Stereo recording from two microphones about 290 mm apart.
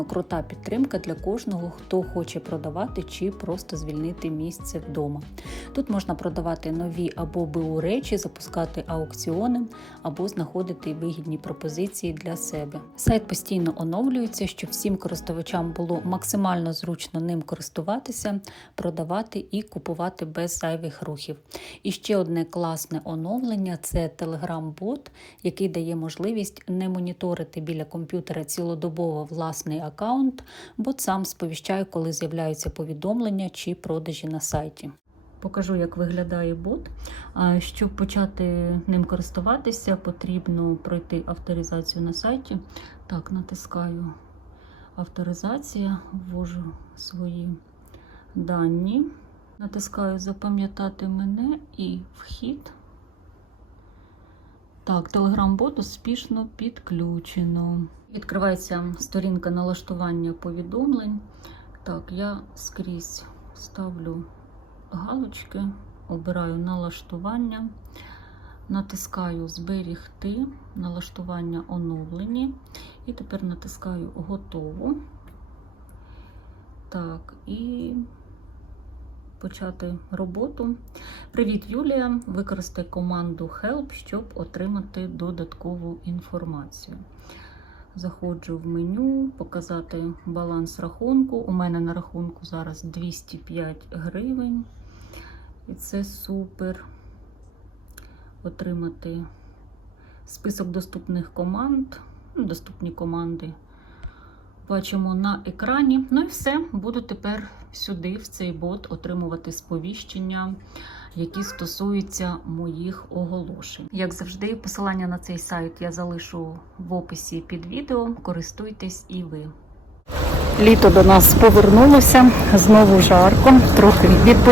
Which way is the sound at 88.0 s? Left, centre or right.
Centre.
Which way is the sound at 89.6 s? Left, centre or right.
Centre.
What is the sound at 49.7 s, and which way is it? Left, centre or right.
Speech, right.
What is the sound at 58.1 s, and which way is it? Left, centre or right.
Speech, centre.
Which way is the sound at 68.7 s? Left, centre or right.
Centre.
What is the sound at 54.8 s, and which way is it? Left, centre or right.
Speech, right.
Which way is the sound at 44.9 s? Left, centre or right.
Right.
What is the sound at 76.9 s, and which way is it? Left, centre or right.
Speech, centre.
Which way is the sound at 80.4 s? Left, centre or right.
Right.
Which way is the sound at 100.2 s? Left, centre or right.
Centre.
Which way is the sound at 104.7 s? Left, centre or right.
Centre.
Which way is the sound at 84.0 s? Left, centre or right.
Centre.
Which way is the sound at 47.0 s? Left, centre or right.
Right.